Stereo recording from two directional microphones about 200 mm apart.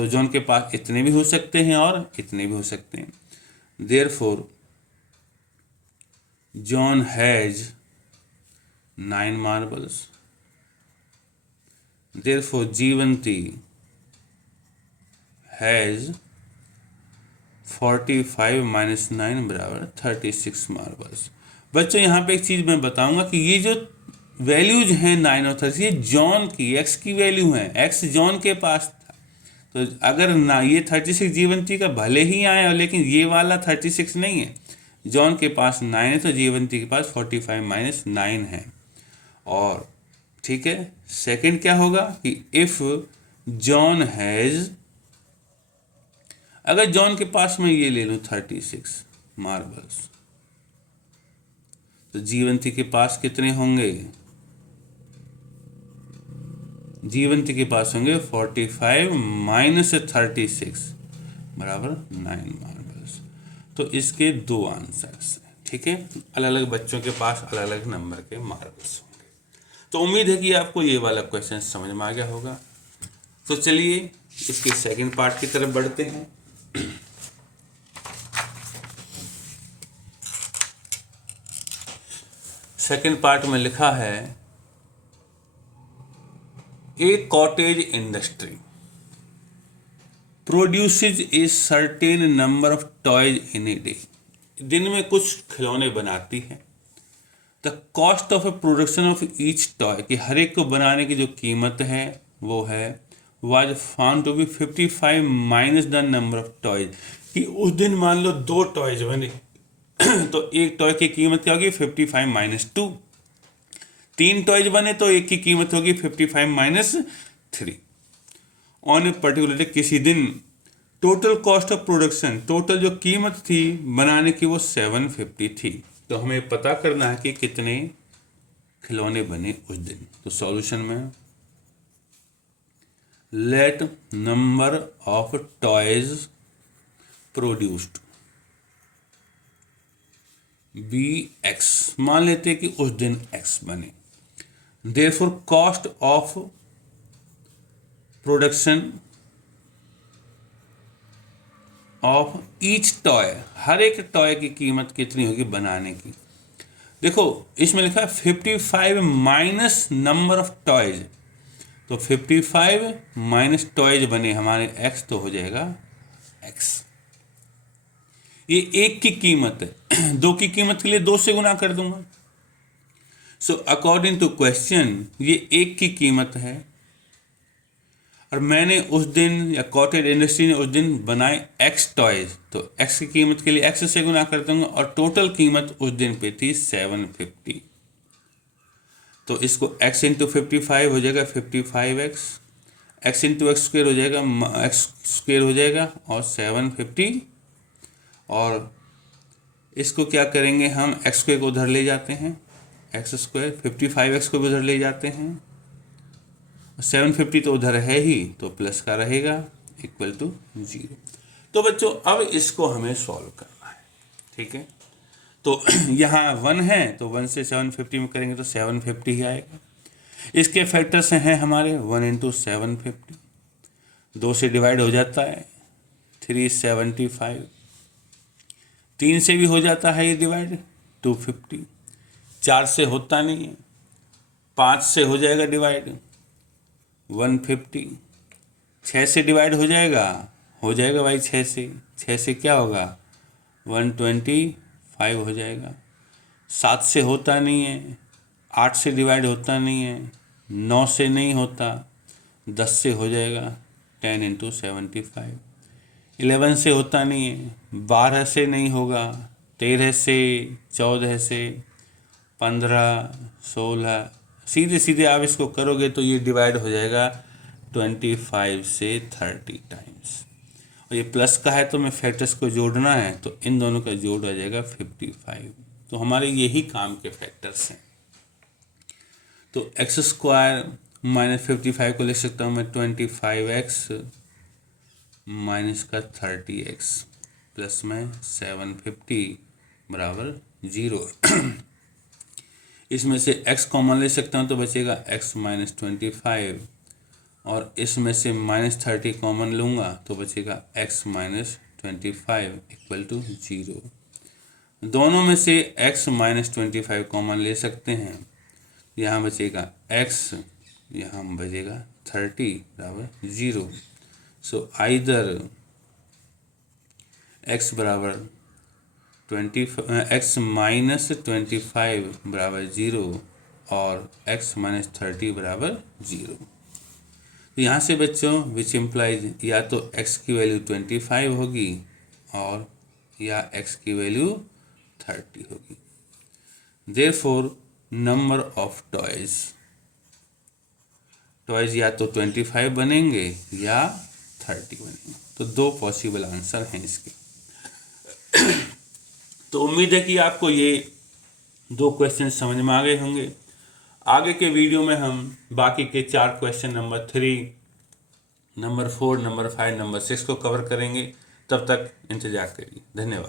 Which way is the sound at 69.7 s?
35° left (ahead or behind).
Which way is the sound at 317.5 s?
50° left (ahead or behind).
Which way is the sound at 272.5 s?
40° left (ahead or behind).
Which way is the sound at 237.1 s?
45° left (ahead or behind).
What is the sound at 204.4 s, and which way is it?
A man's voice, 45° left (ahead or behind).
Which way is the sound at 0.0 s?
50° left (ahead or behind).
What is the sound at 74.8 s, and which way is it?
Speech, 35° left (ahead or behind).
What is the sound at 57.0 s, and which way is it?
Speech, 45° left (ahead or behind).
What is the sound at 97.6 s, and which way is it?
Speech, 50° left (ahead or behind).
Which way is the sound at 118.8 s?
45° left (ahead or behind).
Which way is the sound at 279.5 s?
50° left (ahead or behind).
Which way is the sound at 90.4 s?
50° left (ahead or behind).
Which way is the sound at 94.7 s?
35° left (ahead or behind).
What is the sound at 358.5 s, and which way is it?
Speech, 30° left (ahead or behind).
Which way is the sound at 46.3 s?
50° left (ahead or behind).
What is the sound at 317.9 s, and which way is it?
Speech, 50° left (ahead or behind).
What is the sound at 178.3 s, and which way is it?
Speech, 50° left (ahead or behind).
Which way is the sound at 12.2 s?
50° left (ahead or behind).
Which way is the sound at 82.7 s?
10° left (ahead or behind).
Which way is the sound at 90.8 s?
50° left (ahead or behind).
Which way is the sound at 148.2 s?
50° left (ahead or behind).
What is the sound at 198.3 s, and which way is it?
Speech, 50° left (ahead or behind).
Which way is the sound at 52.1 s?
50° left (ahead or behind).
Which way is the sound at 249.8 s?
40° left (ahead or behind).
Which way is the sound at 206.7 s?
45° left (ahead or behind).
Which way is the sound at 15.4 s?
50° left (ahead or behind).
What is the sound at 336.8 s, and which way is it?
Speech, 50° left (ahead or behind).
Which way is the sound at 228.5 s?
45° left (ahead or behind).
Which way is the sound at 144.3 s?
55° left (ahead or behind).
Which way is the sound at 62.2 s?
50° left (ahead or behind).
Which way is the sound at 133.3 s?
50° left (ahead or behind).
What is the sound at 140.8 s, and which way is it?
Speech, 50° left (ahead or behind).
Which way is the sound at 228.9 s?
45° left (ahead or behind).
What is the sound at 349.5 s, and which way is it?
Speech, 20° left (ahead or behind).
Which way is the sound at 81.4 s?
35° left (ahead or behind).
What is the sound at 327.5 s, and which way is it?
Speech, 50° left (ahead or behind).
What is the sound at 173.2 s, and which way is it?
Speech, 50° left (ahead or behind).